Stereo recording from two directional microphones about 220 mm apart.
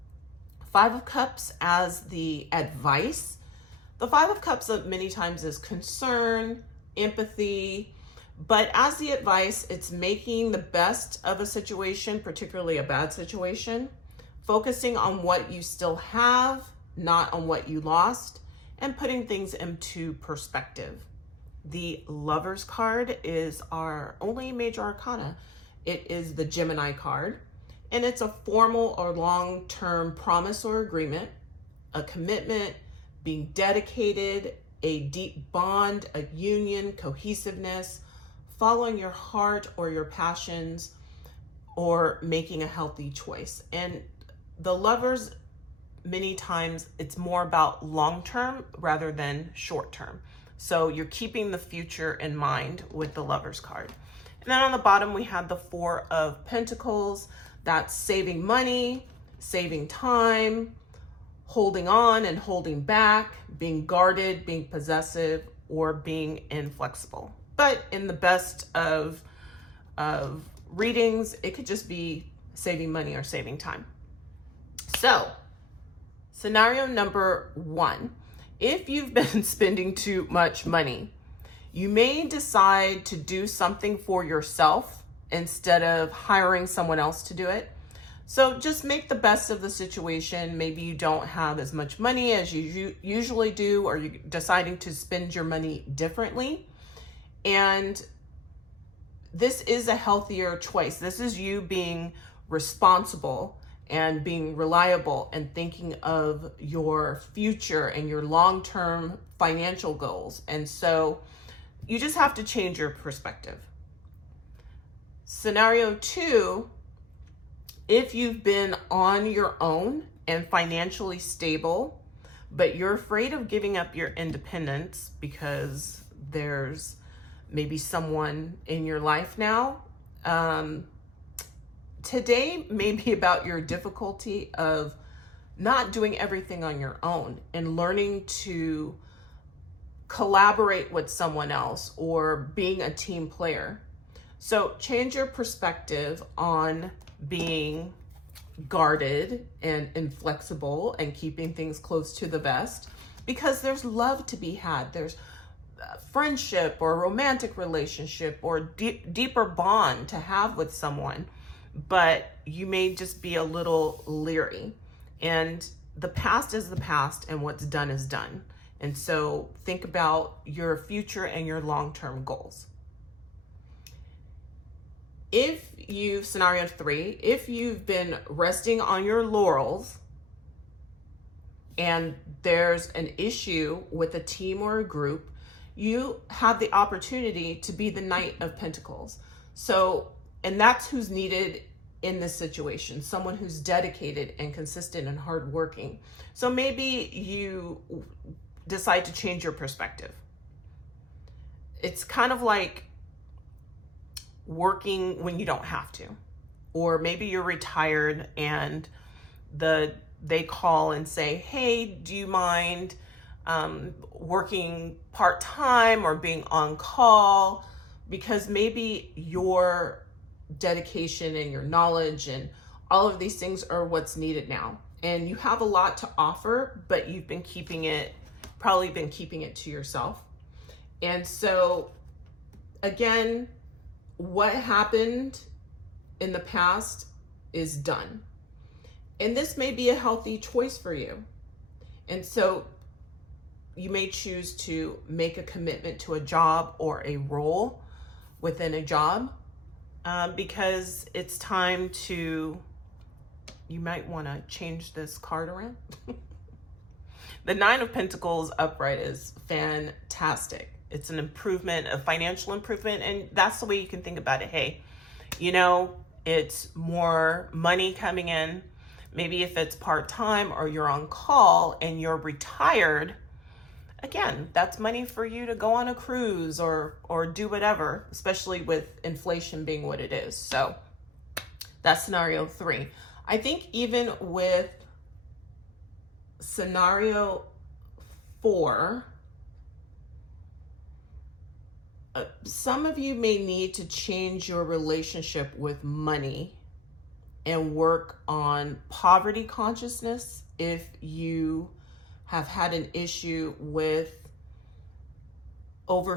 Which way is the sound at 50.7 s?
15° left (ahead or behind).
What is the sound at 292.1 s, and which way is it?
A woman's voice, 20° left (ahead or behind).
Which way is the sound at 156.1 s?
15° left (ahead or behind).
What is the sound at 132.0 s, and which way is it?
Speech, 10° left (ahead or behind).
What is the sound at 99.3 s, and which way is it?
Speech, 20° left (ahead or behind).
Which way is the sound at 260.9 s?
5° left (ahead or behind).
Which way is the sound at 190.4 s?
10° left (ahead or behind).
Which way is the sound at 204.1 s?
5° left (ahead or behind).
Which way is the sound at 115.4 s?
10° left (ahead or behind).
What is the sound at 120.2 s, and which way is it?
Speech, 5° left (ahead or behind).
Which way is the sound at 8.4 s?
15° left (ahead or behind).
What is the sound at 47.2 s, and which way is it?
Speech, 15° left (ahead or behind).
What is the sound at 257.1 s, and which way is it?
Speech, 5° left (ahead or behind).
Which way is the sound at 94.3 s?
5° left (ahead or behind).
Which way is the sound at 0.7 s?
15° left (ahead or behind).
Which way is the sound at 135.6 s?
10° left (ahead or behind).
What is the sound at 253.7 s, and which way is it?
Speech, 5° left (ahead or behind).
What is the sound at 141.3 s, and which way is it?
Speech, 15° left (ahead or behind).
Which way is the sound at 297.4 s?
20° left (ahead or behind).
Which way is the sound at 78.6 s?
10° left (ahead or behind).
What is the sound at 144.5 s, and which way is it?
Speech, 15° left (ahead or behind).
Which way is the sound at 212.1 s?
10° left (ahead or behind).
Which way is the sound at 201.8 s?
10° left (ahead or behind).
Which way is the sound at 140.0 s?
15° left (ahead or behind).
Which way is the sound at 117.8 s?
15° left (ahead or behind).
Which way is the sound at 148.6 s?
15° left (ahead or behind).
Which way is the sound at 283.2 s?
20° left (ahead or behind).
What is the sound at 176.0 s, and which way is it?
A woman's voice, 20° left (ahead or behind).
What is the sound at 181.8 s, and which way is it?
A woman's voice, 10° left (ahead or behind).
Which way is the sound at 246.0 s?
15° left (ahead or behind).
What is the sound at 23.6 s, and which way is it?
Speech, 5° left (ahead or behind).